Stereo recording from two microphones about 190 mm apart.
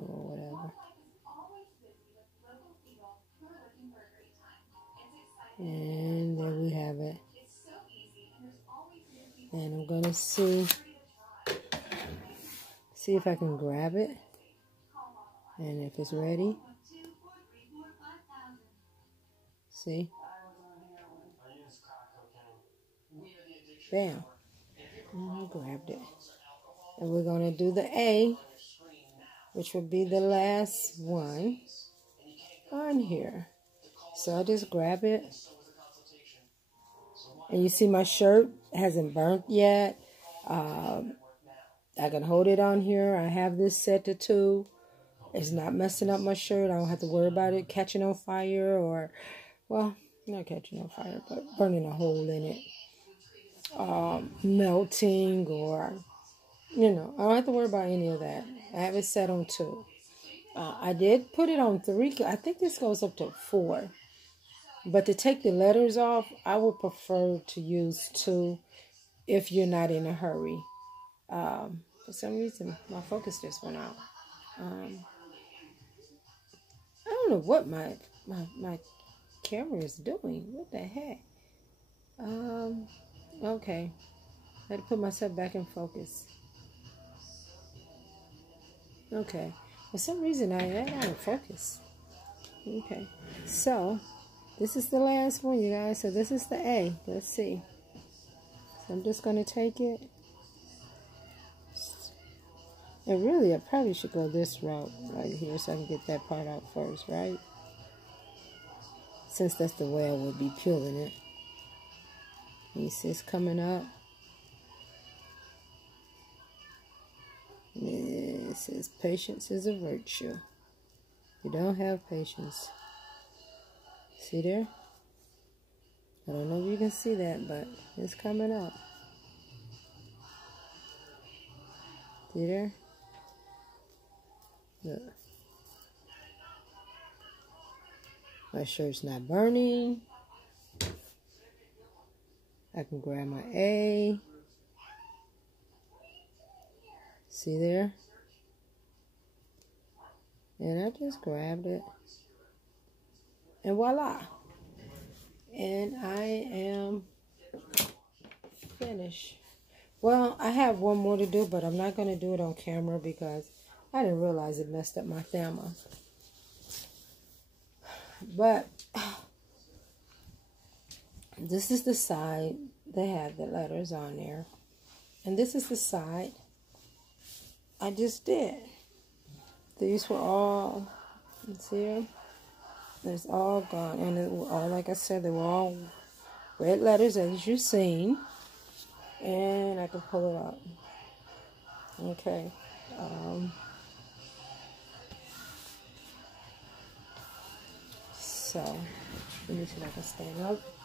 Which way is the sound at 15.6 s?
15° left (ahead or behind).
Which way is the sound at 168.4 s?
Centre (ahead or behind).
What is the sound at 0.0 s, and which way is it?
Dog, 25° left (ahead or behind).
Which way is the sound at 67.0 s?
Centre (ahead or behind).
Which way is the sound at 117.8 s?
20° left (ahead or behind).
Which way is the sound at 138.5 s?
20° left (ahead or behind).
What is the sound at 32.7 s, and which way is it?
Speech, centre (ahead or behind).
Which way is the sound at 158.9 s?
5° left (ahead or behind).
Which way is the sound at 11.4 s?
65° left (ahead or behind).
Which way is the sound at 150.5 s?
20° left (ahead or behind).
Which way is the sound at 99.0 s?
15° left (ahead or behind).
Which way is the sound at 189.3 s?
15° left (ahead or behind).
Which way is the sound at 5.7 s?
25° left (ahead or behind).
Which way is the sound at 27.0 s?
5° left (ahead or behind).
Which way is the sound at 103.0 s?
15° left (ahead or behind).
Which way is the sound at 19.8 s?
25° left (ahead or behind).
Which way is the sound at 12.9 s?
5° left (ahead or behind).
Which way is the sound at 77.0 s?
Centre (ahead or behind).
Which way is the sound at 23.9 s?
20° left (ahead or behind).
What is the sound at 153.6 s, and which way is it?
Speech, 10° left (ahead or behind).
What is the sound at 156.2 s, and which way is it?
Speech, centre (ahead or behind).